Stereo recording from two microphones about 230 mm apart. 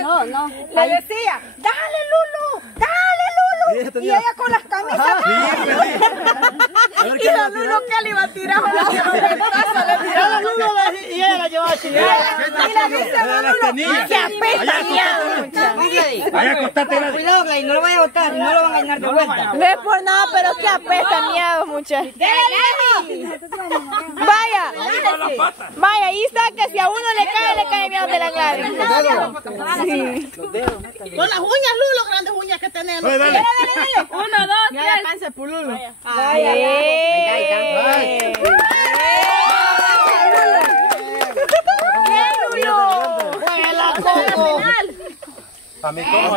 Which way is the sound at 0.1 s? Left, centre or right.
Centre.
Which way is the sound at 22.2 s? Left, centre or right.
Right.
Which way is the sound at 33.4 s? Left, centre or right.
Right.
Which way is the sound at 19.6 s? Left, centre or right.
Centre.